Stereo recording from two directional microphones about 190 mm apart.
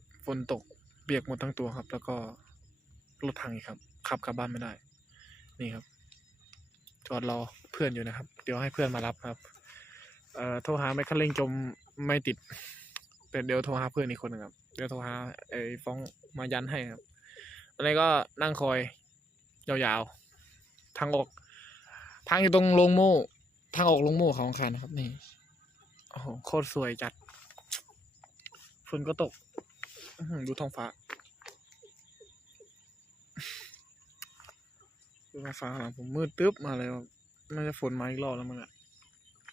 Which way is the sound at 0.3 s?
Centre (ahead or behind).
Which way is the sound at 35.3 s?
Centre (ahead or behind).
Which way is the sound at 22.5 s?
35° left (ahead or behind).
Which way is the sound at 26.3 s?
15° left (ahead or behind).